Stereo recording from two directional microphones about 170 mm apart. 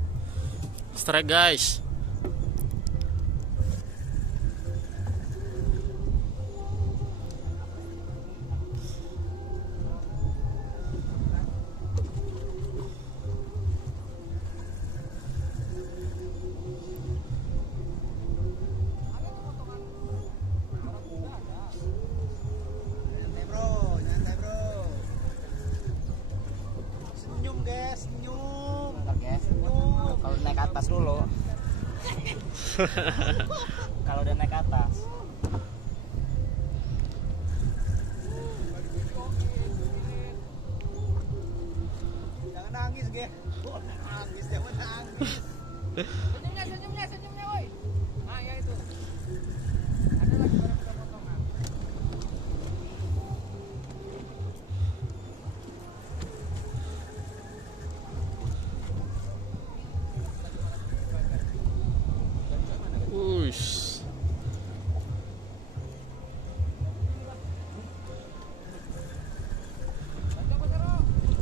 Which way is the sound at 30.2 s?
20° left (ahead or behind).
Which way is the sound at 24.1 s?
20° right (ahead or behind).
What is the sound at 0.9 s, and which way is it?
Speech, 10° right (ahead or behind).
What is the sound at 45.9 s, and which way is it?
Vehicle, 20° right (ahead or behind).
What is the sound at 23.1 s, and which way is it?
Vehicle, 20° right (ahead or behind).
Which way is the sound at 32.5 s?
5° right (ahead or behind).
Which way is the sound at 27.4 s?
25° right (ahead or behind).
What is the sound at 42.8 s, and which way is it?
Music, 15° right (ahead or behind).